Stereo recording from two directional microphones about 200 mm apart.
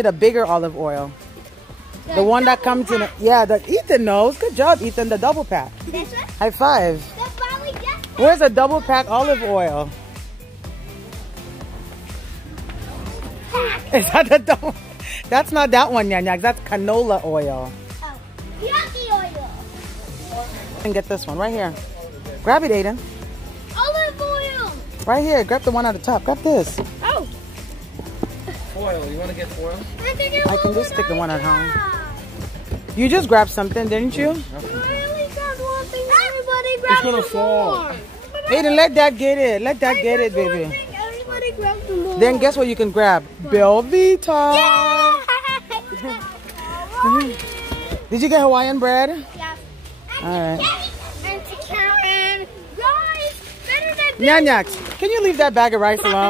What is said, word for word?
A bigger olive oil. The, the one that comes pack. in a, yeah, the Ethan knows. Good job, Ethan, the double pack. This one? High five. Where's a double pack olive oil? Pack. Is that the double? That's not that one, Nyanya. That's canola oil. Oh, yucky oil. And get this one right here. Grab it, Aiden. Olive oil. Right here. Grab the one on the top. Grab this. Oh. Oil. You want to get oil? I can just stick the one at home. You just grabbed something, didn't you? Okay. I only grabbed one thing. Everybody grabbed it's gonna fall. Aiden, let that get it. Let that I get it, baby. Everybody grabbed the more. Then guess what you can grab? Belvita. Yeah. Did you get Hawaiian bread? Yeah. All right. And to Karen. Rice. Better than Nyanyak, can you leave that bag of rice alone?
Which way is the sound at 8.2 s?
10° right (ahead or behind).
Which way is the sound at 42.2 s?
5° left (ahead or behind).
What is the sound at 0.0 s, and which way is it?
Speech, centre (ahead or behind).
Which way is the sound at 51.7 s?
35° right (ahead or behind).